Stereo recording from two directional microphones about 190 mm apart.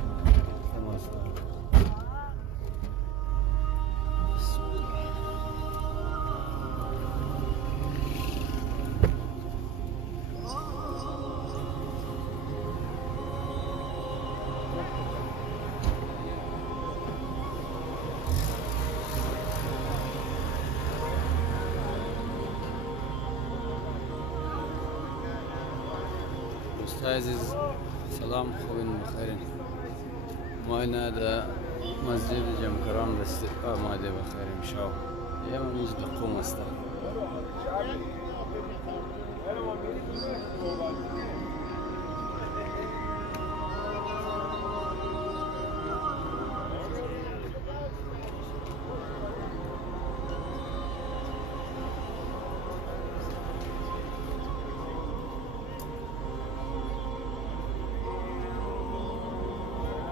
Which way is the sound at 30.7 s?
30° left (ahead or behind).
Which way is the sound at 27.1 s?
30° left (ahead or behind).